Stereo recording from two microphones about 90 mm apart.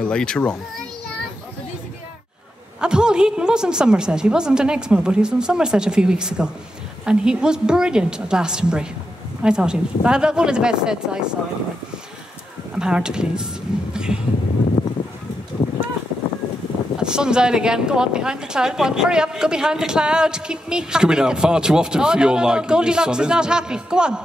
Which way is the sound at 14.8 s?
50° left (ahead or behind).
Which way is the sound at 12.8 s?
10° right (ahead or behind).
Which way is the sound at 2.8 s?
10° right (ahead or behind).